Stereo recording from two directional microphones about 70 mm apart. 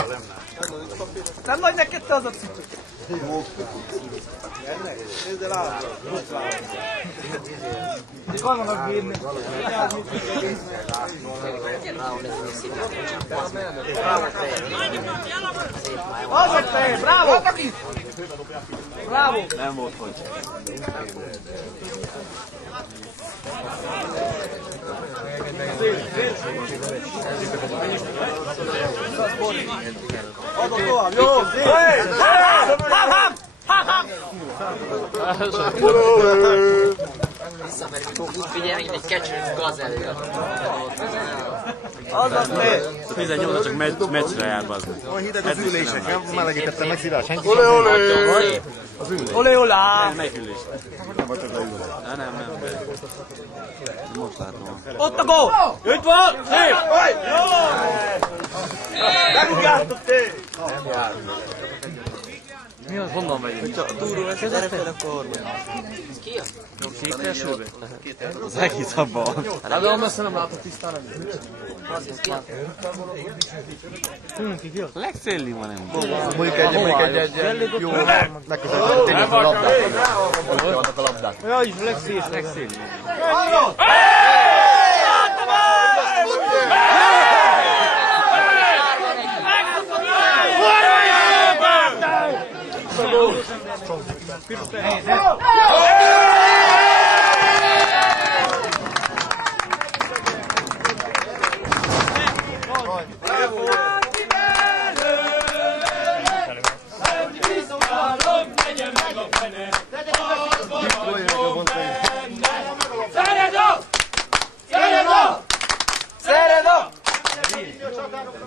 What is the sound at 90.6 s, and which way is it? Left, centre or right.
Battle cry, centre.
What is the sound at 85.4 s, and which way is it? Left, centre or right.
Chatter, centre.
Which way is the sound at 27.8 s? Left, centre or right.
Left.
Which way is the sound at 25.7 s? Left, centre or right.
Left.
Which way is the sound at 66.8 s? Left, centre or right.
Right.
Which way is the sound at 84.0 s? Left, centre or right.
Centre.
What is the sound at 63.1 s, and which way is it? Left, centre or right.
Speech, right.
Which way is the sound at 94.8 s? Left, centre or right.
Right.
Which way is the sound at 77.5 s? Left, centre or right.
Centre.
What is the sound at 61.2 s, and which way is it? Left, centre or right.
Speech, left.